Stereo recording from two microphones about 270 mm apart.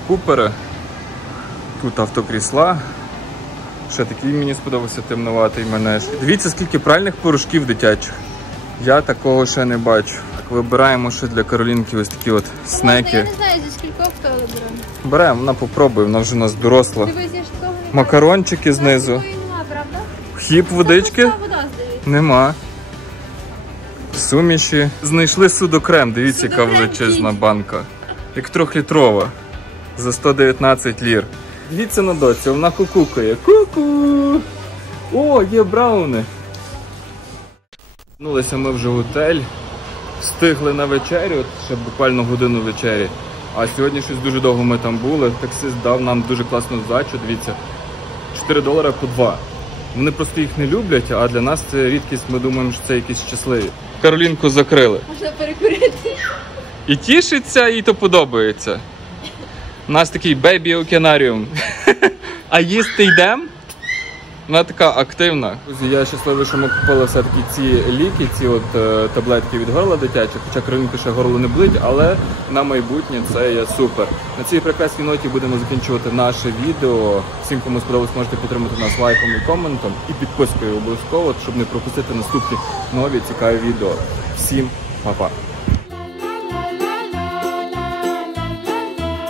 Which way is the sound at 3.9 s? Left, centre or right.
Centre.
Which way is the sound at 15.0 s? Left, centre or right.
Centre.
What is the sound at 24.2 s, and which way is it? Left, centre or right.
Speech, centre.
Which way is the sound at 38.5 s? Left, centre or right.
Centre.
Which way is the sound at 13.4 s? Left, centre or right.
Left.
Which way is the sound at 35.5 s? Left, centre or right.
Centre.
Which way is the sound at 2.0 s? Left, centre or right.
Centre.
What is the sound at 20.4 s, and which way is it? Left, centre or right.
Speech, centre.